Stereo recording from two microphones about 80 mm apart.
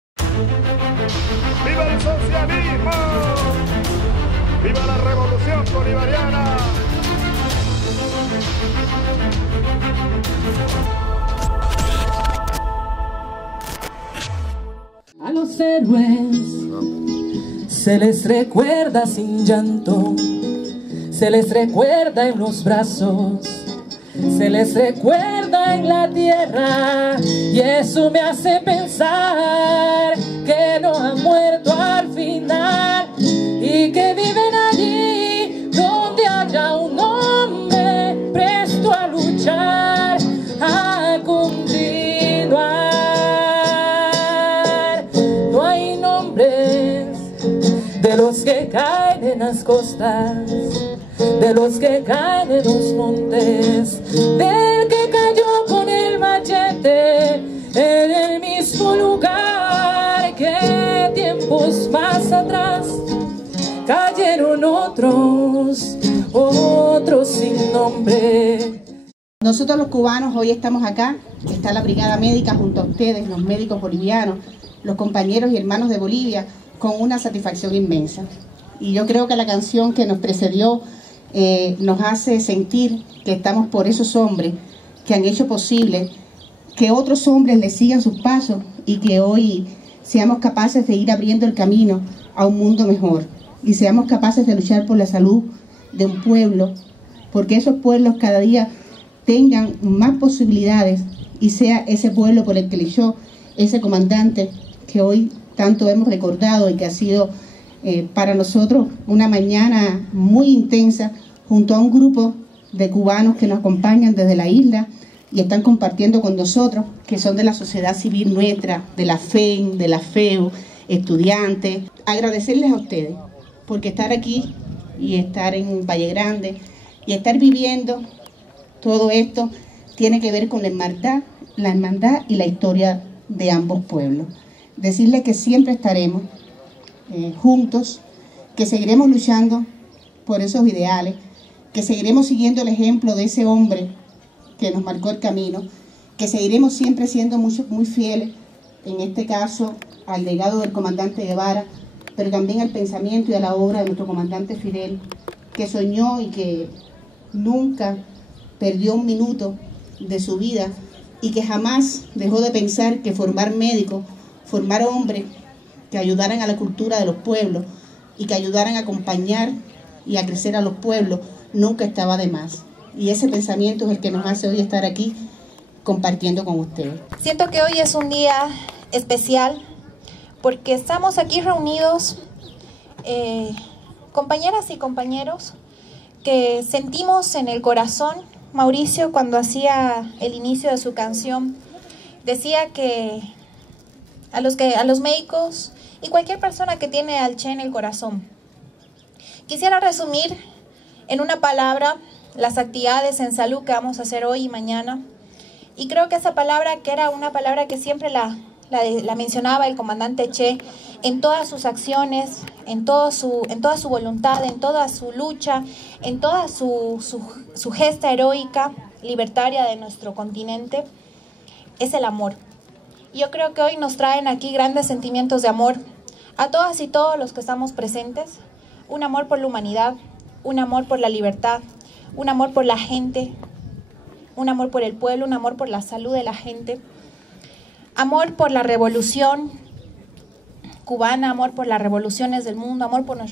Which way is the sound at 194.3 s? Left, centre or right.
Left.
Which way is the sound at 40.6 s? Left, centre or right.
Centre.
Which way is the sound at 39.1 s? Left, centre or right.
Centre.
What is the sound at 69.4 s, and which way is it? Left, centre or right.
A woman's voice, left.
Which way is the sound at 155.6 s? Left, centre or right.
Centre.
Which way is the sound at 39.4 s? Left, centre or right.
Centre.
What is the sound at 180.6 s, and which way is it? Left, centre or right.
A woman's voice, left.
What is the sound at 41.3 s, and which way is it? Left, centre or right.
Music, left.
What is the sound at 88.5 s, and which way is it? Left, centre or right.
A woman's voice, left.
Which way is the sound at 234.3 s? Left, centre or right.
Left.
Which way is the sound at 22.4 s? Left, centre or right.
Centre.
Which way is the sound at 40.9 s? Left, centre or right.
Centre.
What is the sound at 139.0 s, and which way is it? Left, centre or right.
A woman's voice, centre.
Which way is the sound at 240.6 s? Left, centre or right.
Left.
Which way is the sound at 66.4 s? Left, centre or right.
Left.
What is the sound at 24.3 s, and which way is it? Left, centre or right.
Music, centre.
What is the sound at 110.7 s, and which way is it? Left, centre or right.
Speech, left.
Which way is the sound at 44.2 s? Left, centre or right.
Left.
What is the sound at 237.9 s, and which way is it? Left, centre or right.
A woman's voice, left.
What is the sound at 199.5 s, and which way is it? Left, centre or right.
A woman's voice, left.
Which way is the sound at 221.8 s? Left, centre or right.
Left.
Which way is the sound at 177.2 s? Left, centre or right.
Left.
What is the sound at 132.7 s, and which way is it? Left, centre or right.
Speech, left.